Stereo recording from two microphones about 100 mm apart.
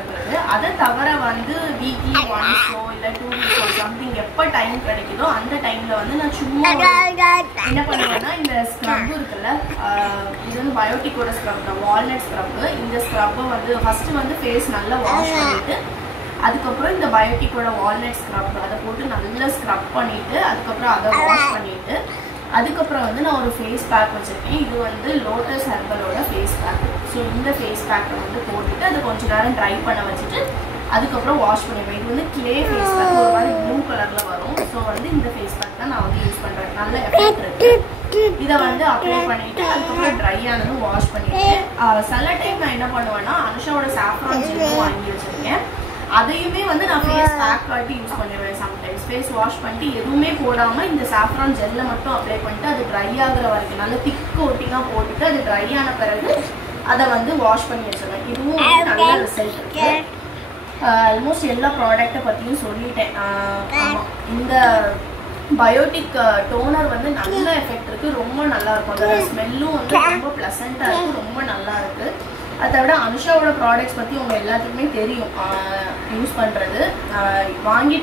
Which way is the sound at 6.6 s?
15° right (ahead or behind).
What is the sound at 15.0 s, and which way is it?
A child's voice, 15° right (ahead or behind).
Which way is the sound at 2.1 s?
25° right (ahead or behind).